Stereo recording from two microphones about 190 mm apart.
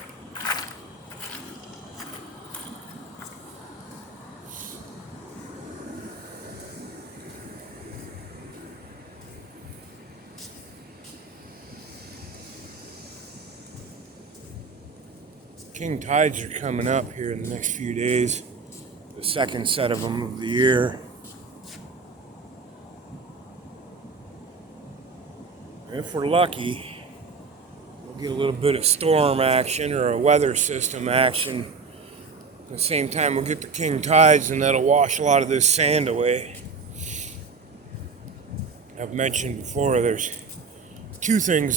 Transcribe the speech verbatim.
King tides are coming up here in the next few days. The second set of them of the year. If we're lucky, we'll get a little bit of storm action or a weather system action. At the same time, we'll get the king tides, and that'll wash a lot of this sand away. I've mentioned before, there's two things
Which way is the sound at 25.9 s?
25° right (ahead or behind).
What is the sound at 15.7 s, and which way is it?
Speech, 40° right (ahead or behind).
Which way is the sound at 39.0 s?
40° right (ahead or behind).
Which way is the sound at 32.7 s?
35° right (ahead or behind).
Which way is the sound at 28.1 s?
25° right (ahead or behind).